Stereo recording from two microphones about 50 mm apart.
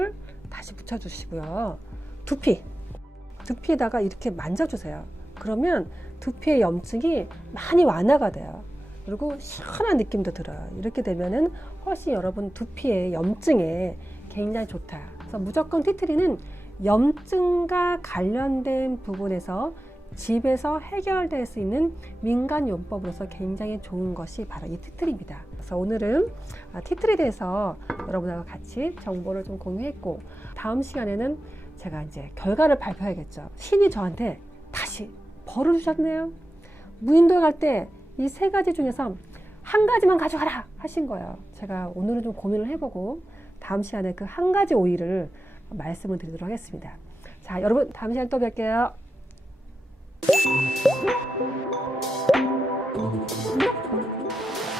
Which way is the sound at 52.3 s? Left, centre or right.
Centre.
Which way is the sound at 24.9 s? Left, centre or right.
Left.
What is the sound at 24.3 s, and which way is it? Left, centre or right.
Speech, left.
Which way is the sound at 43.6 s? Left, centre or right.
Left.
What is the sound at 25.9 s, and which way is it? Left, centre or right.
A woman's voice, left.